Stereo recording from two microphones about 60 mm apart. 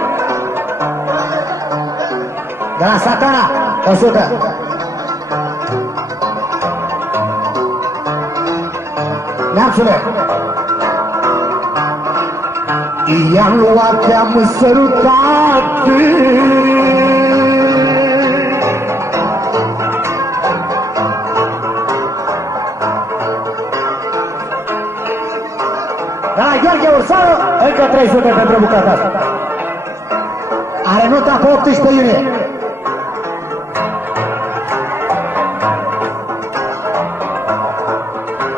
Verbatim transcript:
Rasakan kau sudah. Nafsu. Yang wajah seru tapi Nah, Gheorghe Ursaru, încă trei sute pentru bucata asta. Are nota pe optsprezece iunie.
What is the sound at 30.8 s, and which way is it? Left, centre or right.
Speech, right.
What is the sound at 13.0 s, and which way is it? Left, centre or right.
Music, right.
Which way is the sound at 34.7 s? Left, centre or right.
Right.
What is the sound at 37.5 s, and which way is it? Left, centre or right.
Music, right.